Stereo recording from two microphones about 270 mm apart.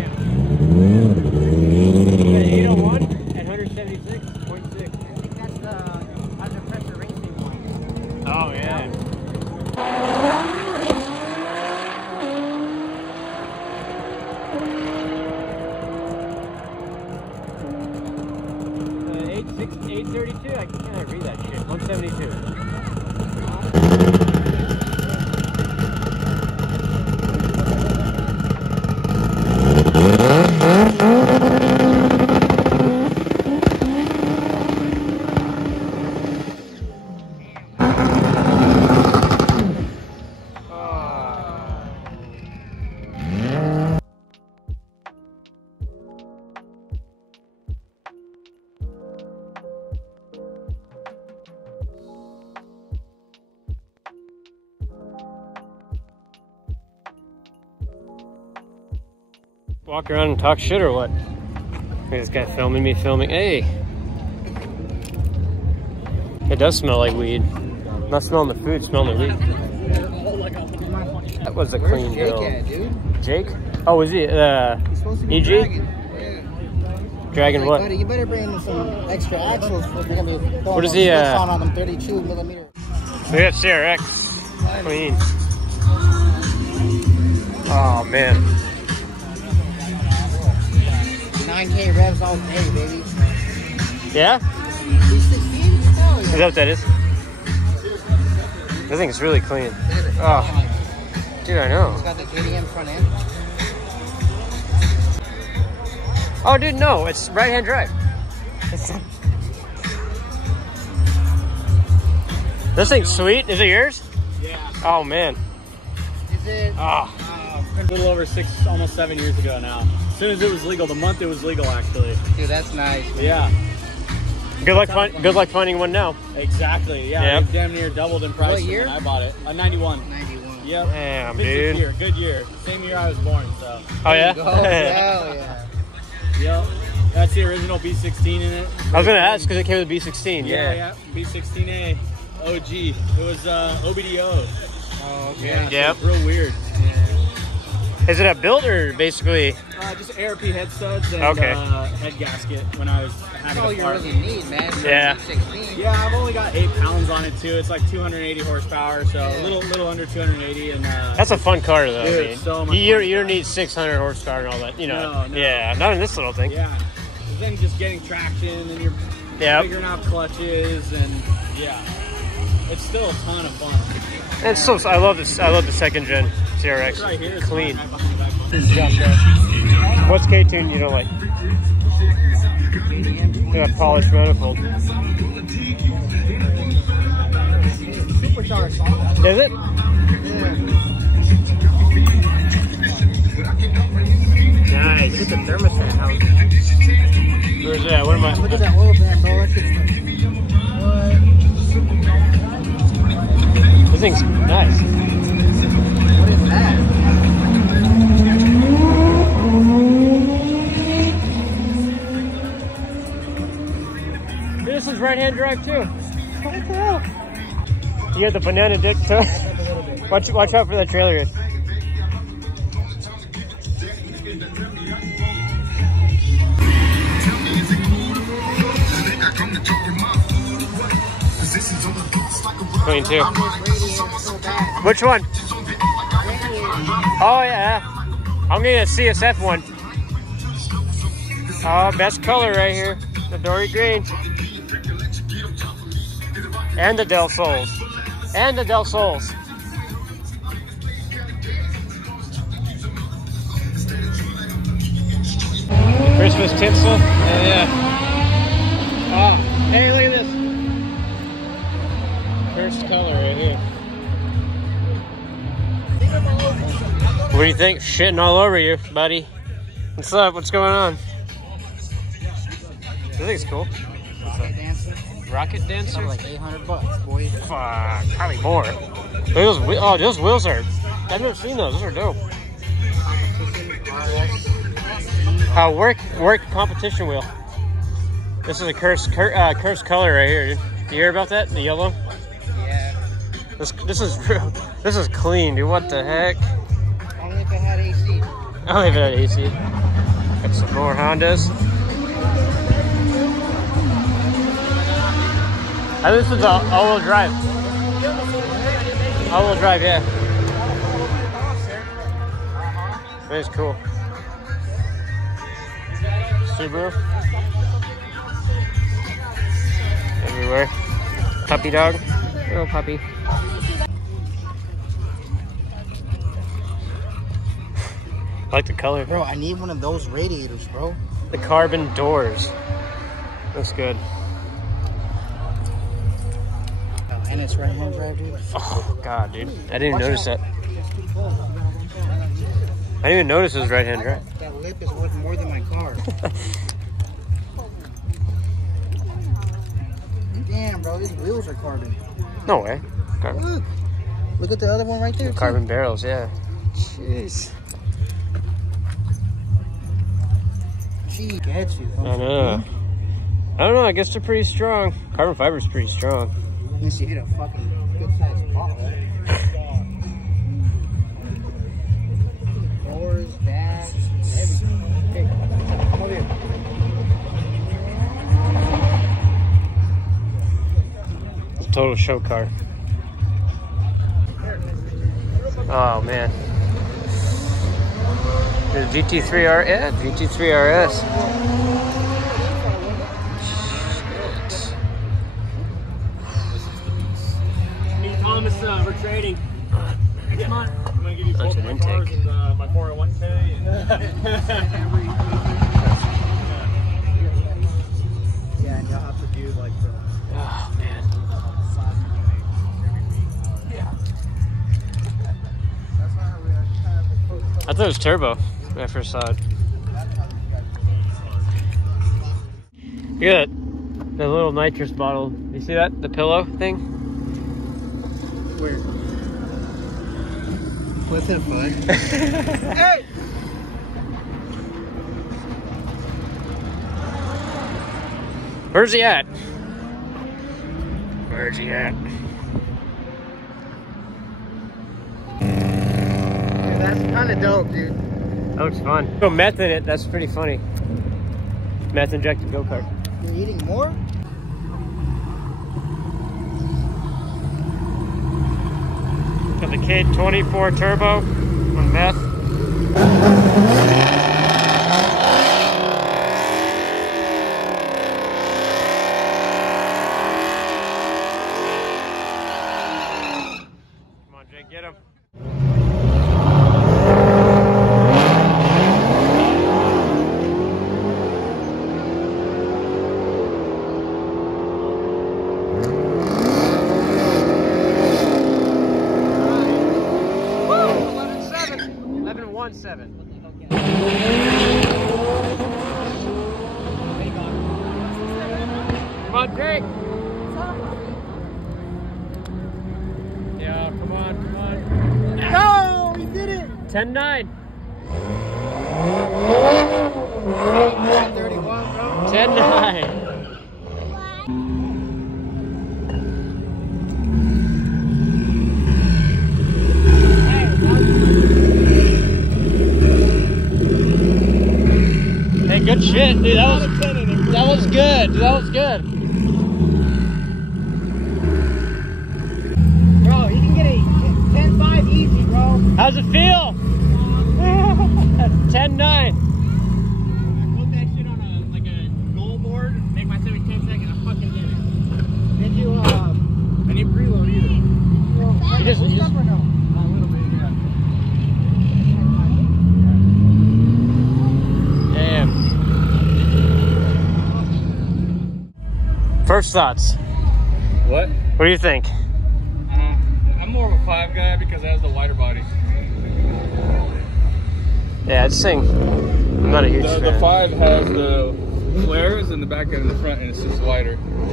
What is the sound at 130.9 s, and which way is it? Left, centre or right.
Speech, centre.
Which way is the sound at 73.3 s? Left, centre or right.
Centre.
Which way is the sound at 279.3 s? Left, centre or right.
Centre.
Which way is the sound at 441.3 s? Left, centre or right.
Centre.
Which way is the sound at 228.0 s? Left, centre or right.
Right.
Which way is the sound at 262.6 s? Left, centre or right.
Left.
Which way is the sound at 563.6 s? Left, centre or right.
Right.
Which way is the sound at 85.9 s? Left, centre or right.
Right.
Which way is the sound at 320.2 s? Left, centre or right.
Centre.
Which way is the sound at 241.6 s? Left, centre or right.
Centre.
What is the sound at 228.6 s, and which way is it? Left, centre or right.
Music, right.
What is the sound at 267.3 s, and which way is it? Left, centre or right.
Speech, centre.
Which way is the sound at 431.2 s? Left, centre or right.
Left.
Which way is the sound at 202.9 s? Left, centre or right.
Centre.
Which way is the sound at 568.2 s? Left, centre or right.
Centre.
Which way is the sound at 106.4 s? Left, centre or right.
Centre.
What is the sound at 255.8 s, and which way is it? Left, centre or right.
Vehicle, centre.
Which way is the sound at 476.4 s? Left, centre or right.
Right.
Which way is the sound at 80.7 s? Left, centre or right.
Centre.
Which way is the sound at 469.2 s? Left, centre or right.
Centre.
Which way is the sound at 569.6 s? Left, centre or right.
Centre.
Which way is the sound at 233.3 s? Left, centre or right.
Centre.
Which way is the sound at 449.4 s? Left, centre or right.
Centre.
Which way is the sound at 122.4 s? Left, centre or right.
Right.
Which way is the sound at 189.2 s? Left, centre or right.
Centre.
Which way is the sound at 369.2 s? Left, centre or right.
Centre.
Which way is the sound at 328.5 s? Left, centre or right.
Centre.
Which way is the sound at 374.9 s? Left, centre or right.
Centre.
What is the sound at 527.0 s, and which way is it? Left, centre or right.
Vehicle, centre.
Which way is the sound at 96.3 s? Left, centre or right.
Centre.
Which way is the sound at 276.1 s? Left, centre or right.
Right.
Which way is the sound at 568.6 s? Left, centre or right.
Centre.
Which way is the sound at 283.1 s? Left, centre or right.
Right.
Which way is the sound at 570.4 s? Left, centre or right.
Right.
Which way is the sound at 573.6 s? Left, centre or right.
Right.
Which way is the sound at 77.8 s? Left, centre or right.
Left.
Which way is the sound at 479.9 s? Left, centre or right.
Centre.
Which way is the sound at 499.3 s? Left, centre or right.
Centre.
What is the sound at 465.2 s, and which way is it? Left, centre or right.
Vehicle, right.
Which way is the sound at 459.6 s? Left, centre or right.
Centre.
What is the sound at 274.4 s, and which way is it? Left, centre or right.
Music, right.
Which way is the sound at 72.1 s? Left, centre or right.
Left.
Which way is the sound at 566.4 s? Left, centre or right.
Right.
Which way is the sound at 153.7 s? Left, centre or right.
Right.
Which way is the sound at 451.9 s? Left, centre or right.
Centre.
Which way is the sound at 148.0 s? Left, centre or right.
Centre.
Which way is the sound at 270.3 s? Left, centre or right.
Centre.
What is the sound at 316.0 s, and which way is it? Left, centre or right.
Music, right.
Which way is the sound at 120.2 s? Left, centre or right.
Centre.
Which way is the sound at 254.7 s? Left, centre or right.
Left.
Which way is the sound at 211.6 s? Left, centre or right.
Centre.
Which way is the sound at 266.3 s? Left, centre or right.
Right.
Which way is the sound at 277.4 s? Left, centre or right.
Centre.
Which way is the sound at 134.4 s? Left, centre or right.
Right.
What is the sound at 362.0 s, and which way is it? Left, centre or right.
Speech, centre.